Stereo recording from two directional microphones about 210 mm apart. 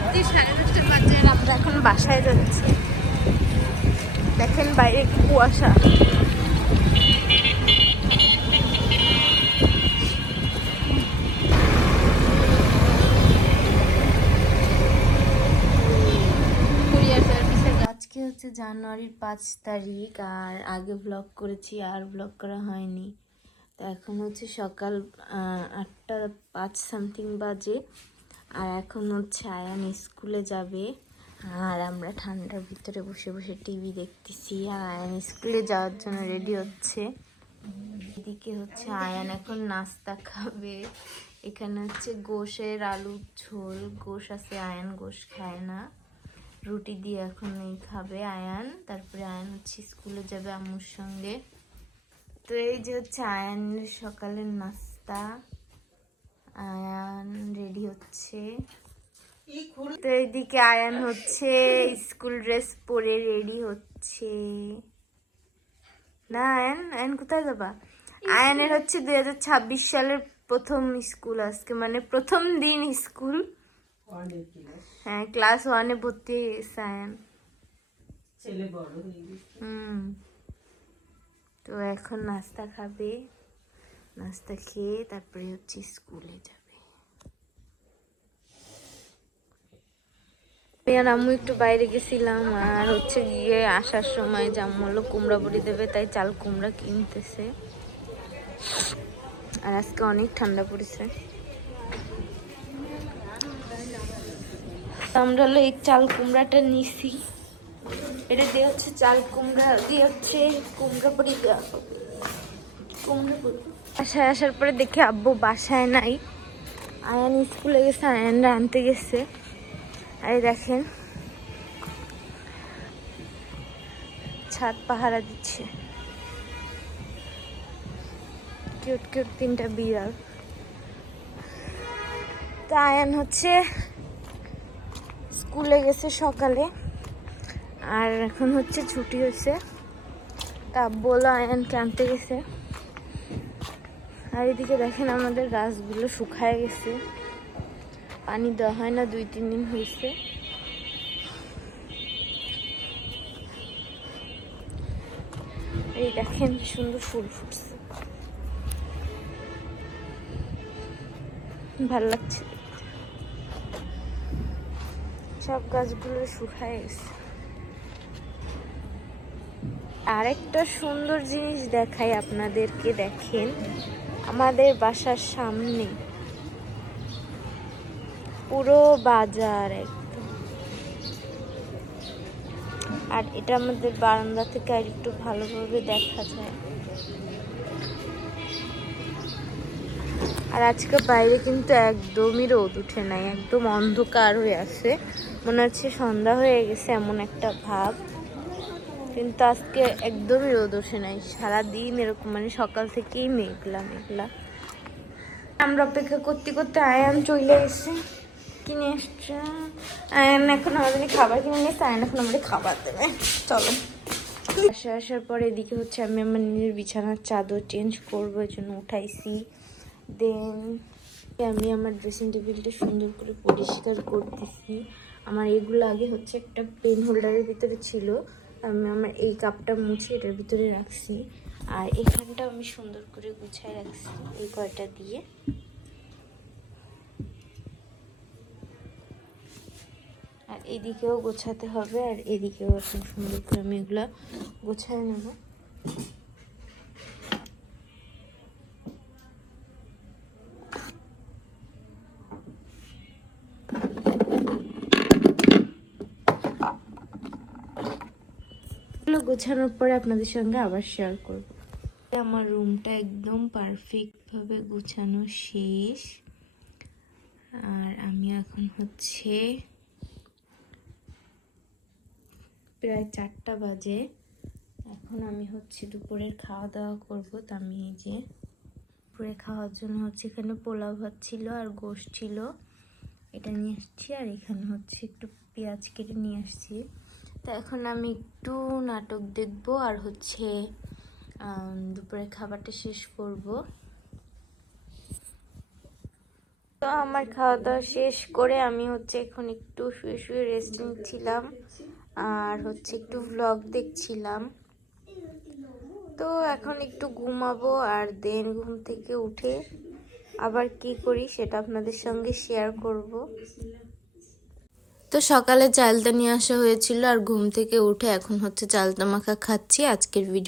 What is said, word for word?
সাড়ে দশটার বাজে আমরা এখন বাসায় যাচ্ছি। দেখেন বাইরে কি কুয়াশা। আজকে হচ্ছে জানুয়ারির পাঁচ তারিখ আর আগে ব্লগ করেছি আর ব্লগ করা হয়নি। তো এখন হচ্ছে সকাল আটটা পাঁচ সামথিং বাজে আর এখন হচ্ছে আয়ান স্কুলে যাবে আর আমরা ঠান্ডার ভিতরে বসে বসে টিভি দেখতেছি আর আয়ান স্কুলে যাওয়ার জন্য রেডি হচ্ছে। এদিকে হচ্ছে আয়ান এখন নাস্তা খাবে। এখানে হচ্ছে গোশের আলুর ঝোল, গোশ আছে, আয়ান গোশ খায় না, রুটি দিয়ে এখন এই খাবে আয়ান। তারপরে আয়ান হচ্ছে স্কুলে যাবে আম্মুর সঙ্গে। তো এই যে হচ্ছে আয়ানের সকালের নাস্তা, আয়ান রেডি হচ্ছে। তো এইদিকে আয়ান হচ্ছে স্কুল ড্রেস পরে রেডি হচ্ছে। না আয়ান, আয়ান কোথায় যাবা? আয়ানের হচ্ছে দুই হাজার ছাব্বিশ সালের প্রথম স্কুল আজকে, মানে প্রথম দিন স্কুল। হ্যাঁ, ক্লাস ওয়ানে ভর্তি হয়ে গেছে আয়ান। হুম, তো এখন নাস্তা খাবে, নাস্তা খেয়ে তারপরে হচ্ছে স্কুলে যাবে। আর আম্মু একটু বাইরে গেছিলাম আর হচ্ছে গিয়ে আসার সময় জাম্মু হলো কুমড়া বড়ি দেবে, তাই চাল কুমড়া কিনতেছে। আর আজকে অনেক ঠান্ডা পড়েছে। আমরা হলো এই চাল কুমড়াটা নিছি, এটা দিয়ে হচ্ছে চাল কুমড়া দিয়ে হচ্ছে কুমড়া বড়ি দেওয়া হবে। কুমড়া বড়ি বাসায় আসার পরে দেখি আব্বু বাসায় নাই, আয়ান স্কুলে গেছে, আয়ানরা আনতে গেছে। আর দেখেন ছাদ পাহারা দিচ্ছে, কিউট কিউট তিনটা বিড়াল। তা আয়ান হচ্ছে স্কুলে গেছে সকালে আর এখন হচ্ছে ছুটি হয়েছে, তা বলো আয়ানকে আনতে গেছে। আর এদিকে দেখেন আমাদের গাছগুলো শুকায় গেছে, পানি দেওয়া হয় না, দুই তিন দিন হয়েছে। এই দেখেন কি সুন্দর ফুল ফুটছে, ভাল লাগছে। সব গাছগুলো শুকায় গেছে। আরেকটা সুন্দর জিনিস দেখাই আপনাদেরকে, দেখেন আমাদের বাসার সামনে পুরো বাজার একদম। আর এটা আমাদের বারান্দা থেকে আর একটু ভালোভাবে দেখা যায়। আর আজকে বাইরে কিন্তু একদমই রোদ উঠে নাই, একদম অন্ধকার হয়ে আছে, মনে হচ্ছে সন্ধ্যা হয়ে গেছে এমন একটা ভাব। কিন্তু আজকে একদমই রোদ ওঠে নাই, সারাদিন এরকম মানে সকাল থেকেই মেঘলা মেঘলা। আমরা অপেক্ষা করতে করতে আয়ান চলে এসে কিনে এসছে। আয়ান এখন আমাদের খাবার কিনে নিয়েছে, আয়ান এখন আমাদের খাবার দেবে। চলো আসে আসার পরে এদিকে হচ্ছে আমি আমার নিজের বিছানার চাদর চেঞ্জ করবো, এই জন্য উঠাইছি। দেন আমি আমার ড্রেসিং টেবিলটা সুন্দর করে পরিষ্কার করতেছি। আমার এগুলো আগে হচ্ছে একটা পেন হোল্ডারের ভিতরে ছিল, আমি আমার এই কাপটা মুছে এটার ভিতরে রাখছি। আর এখানটা আমি সুন্দর করে গুছায় রাখছি এই কয়টা দিয়ে। আর এদিকেও গোছাতে হবে, আর এদিকেও এখন সুন্দর করে আমি এগুলো গোছায় নেব। গোছানোর পরে আপনাদের সঙ্গে আবার শেয়ার করব। আমার রুমটা একদম পারফেক্ট ভাবে গোছানো শেষ। আর আমি এখন হচ্ছে প্রায় চারটা বাজে, এখন আমি হচ্ছে দুপুরের খাওয়া দাওয়া করবো। তো আমি এই যে দুপুরে খাওয়ার জন্য হচ্ছে এখানে পোলাও ভাত ছিল আর গোশত ছিল, এটা নিয়ে আসছি। আর এখানে হচ্ছে একটু পেঁয়াজ কেটে নিয়ে আসছি। তো এখন আমি একটু নাটক দেখব আর হচ্ছে দুপুরের খাবারটা শেষ করব। তো আমার খাওয়া দাওয়া শেষ করে আমি হচ্ছে এখন একটু শুয়ে শুয়ে রেস্ট নিচ্ছিলাম আর হচ্ছে একটু ভ্লগ দেখছিলাম। তো এখন একটু ঘুমাবো, আর দেন ঘুম থেকে উঠে আবার কি করি সেটা আপনাদের সঙ্গে শেয়ার করব। তো সকালে চালটা নিয়ে আসা হয়েছিল, আর ঘুম থেকে উঠে এখন হচ্ছে চালটা মাখা খাচ্ছি। আজকের ভিডিও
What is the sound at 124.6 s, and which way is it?
A woman's voice, 5° left (ahead or behind).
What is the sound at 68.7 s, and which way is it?
A woman's voice, 15° left (ahead or behind).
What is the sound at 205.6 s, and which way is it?
A woman's voice, centre (ahead or behind).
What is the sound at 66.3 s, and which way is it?
A woman's voice, 10° left (ahead or behind).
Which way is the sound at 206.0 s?
5° left (ahead or behind).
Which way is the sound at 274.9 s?
45° left (ahead or behind).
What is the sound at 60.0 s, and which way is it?
A woman's voice, 10° left (ahead or behind).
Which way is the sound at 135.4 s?
20° left (ahead or behind).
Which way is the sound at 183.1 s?
10° left (ahead or behind).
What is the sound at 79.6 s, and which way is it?
A woman's voice, 10° left (ahead or behind).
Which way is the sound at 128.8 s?
10° left (ahead or behind).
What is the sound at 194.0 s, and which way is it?
A woman's voice, 20° left (ahead or behind).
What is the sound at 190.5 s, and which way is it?
A woman's voice, 10° left (ahead or behind).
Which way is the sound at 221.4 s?
Centre (ahead or behind).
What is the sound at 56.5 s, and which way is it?
A woman's voice, 15° left (ahead or behind).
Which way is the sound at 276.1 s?
30° left (ahead or behind).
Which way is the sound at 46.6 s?
5° left (ahead or behind).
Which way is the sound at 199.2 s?
10° left (ahead or behind).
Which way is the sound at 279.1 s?
10° left (ahead or behind).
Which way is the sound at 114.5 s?
5° left (ahead or behind).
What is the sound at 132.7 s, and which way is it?
A woman's voice, 15° left (ahead or behind).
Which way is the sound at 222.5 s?
30° right (ahead or behind).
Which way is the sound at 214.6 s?
15° left (ahead or behind).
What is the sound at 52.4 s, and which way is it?
A woman's voice, 10° left (ahead or behind).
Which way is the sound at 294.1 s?
Centre (ahead or behind).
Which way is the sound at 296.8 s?
5° left (ahead or behind).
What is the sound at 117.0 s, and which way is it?
A woman's voice, 10° right (ahead or behind).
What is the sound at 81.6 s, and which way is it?
A woman's voice, 15° left (ahead or behind).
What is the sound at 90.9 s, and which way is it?
A woman's voice, 5° left (ahead or behind).